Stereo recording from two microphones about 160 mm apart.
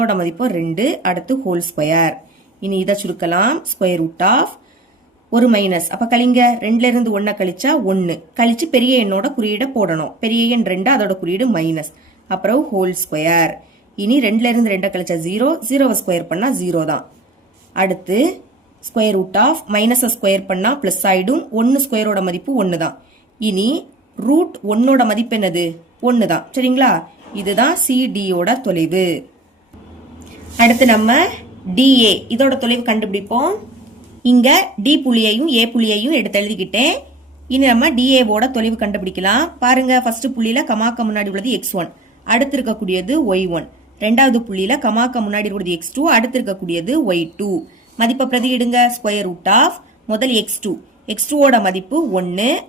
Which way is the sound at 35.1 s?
50° right (ahead or behind).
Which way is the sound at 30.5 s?
50° right (ahead or behind).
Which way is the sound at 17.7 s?
55° right (ahead or behind).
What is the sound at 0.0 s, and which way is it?
A woman's voice, 55° right (ahead or behind).